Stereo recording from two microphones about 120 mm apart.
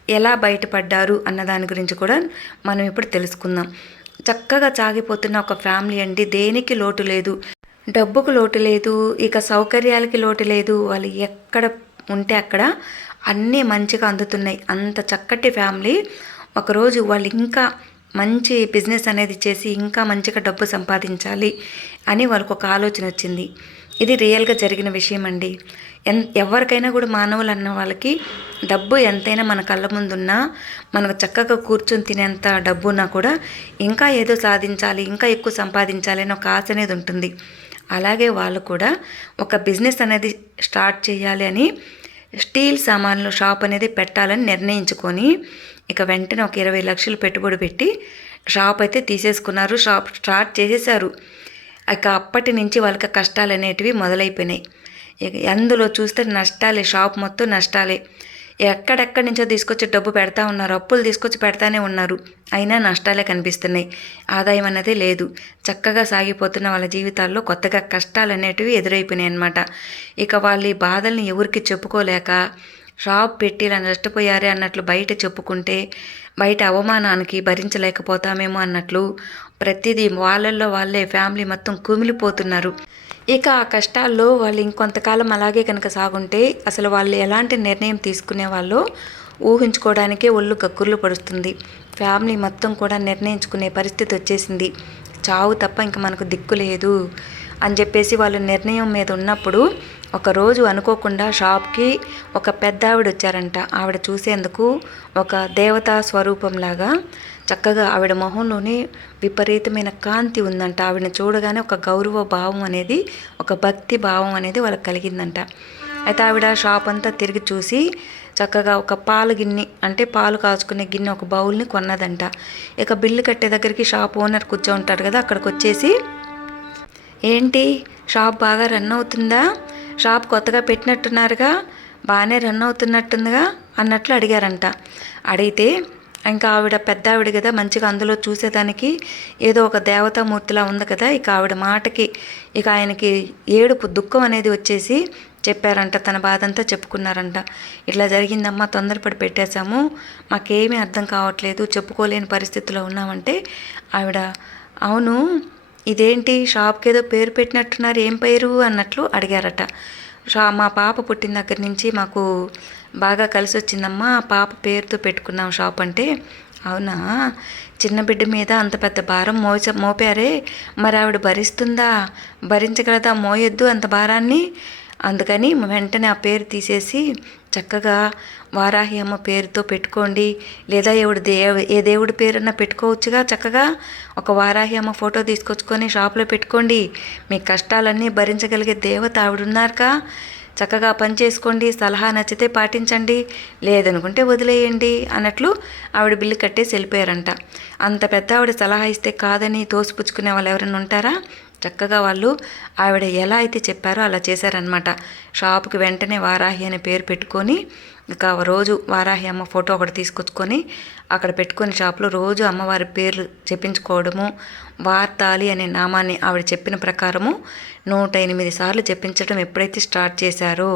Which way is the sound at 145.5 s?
30° left (ahead or behind).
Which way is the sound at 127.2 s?
20° left (ahead or behind).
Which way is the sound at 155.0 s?
30° left (ahead or behind).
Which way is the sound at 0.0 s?
15° left (ahead or behind).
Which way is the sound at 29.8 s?
5° left (ahead or behind).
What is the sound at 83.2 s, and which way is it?
A woman's voice, 30° left (ahead or behind).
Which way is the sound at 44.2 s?
10° left (ahead or behind).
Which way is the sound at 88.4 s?
25° left (ahead or behind).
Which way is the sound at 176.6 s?
15° left (ahead or behind).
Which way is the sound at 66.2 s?
15° left (ahead or behind).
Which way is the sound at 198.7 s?
20° left (ahead or behind).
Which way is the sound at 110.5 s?
20° left (ahead or behind).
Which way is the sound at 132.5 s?
20° left (ahead or behind).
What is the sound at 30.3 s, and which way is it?
A woman's voice, 15° left (ahead or behind).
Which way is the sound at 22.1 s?
15° left (ahead or behind).